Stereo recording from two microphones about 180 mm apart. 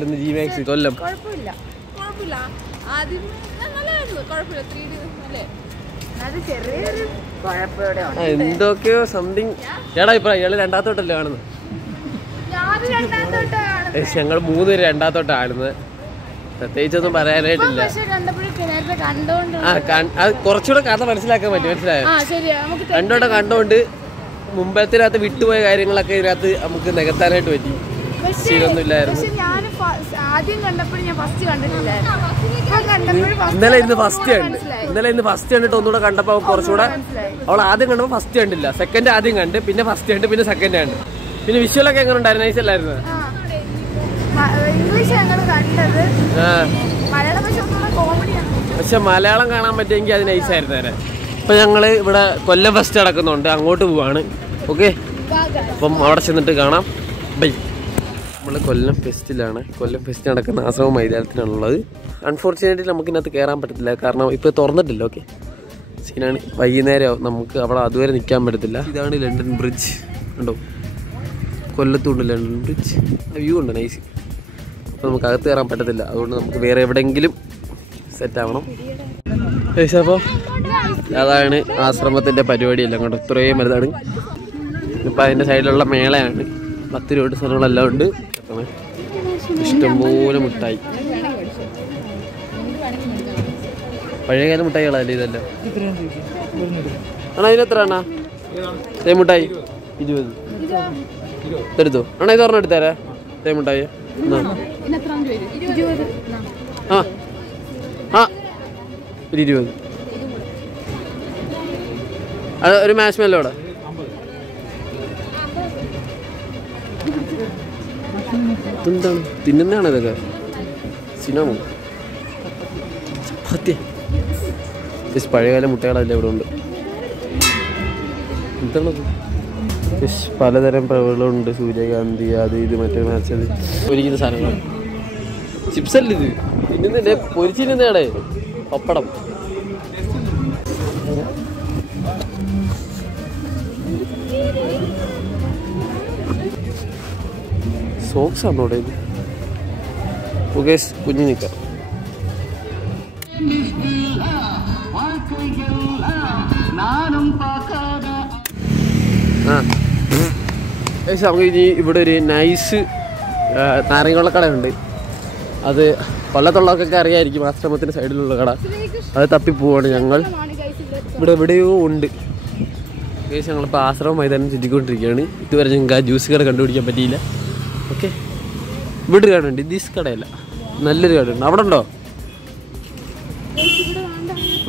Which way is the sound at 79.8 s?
10° left (ahead or behind).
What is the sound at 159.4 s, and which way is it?
Vehicle, centre (ahead or behind).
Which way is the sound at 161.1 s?
15° right (ahead or behind).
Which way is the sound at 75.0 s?
5° right (ahead or behind).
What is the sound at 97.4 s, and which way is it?
A man's voice, 10° right (ahead or behind).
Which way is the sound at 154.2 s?
30° right (ahead or behind).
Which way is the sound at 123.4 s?
Centre (ahead or behind).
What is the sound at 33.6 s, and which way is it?
Speech, 10° right (ahead or behind).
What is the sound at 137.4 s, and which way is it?
Speech, 10° left (ahead or behind).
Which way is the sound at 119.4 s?
5° left (ahead or behind).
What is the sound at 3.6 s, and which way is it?
Hubbub, 25° right (ahead or behind).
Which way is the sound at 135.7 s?
Centre (ahead or behind).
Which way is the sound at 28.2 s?
35° left (ahead or behind).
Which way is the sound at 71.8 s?
10° right (ahead or behind).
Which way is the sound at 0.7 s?
10° left (ahead or behind).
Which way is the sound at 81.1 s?
5° right (ahead or behind).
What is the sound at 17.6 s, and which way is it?
Speech, 20° right (ahead or behind).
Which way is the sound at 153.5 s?
55° right (ahead or behind).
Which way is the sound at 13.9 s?
10° left (ahead or behind).